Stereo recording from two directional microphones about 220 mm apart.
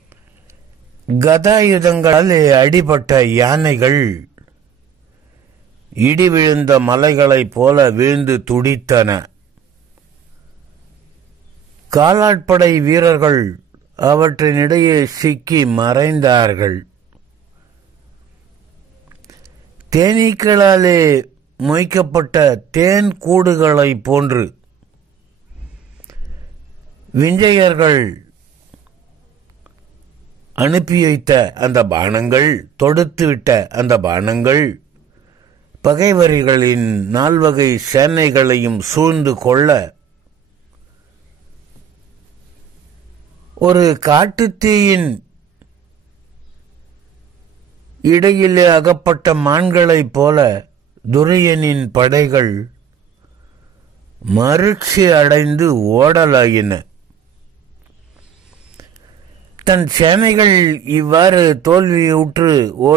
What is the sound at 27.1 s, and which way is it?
A man's voice, 20° right (ahead or behind).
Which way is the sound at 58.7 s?
15° right (ahead or behind).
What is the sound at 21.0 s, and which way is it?
Speech, 15° right (ahead or behind).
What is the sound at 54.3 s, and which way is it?
Speech, 15° right (ahead or behind).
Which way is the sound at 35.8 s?
15° right (ahead or behind).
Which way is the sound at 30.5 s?
10° right (ahead or behind).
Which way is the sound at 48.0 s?
15° right (ahead or behind).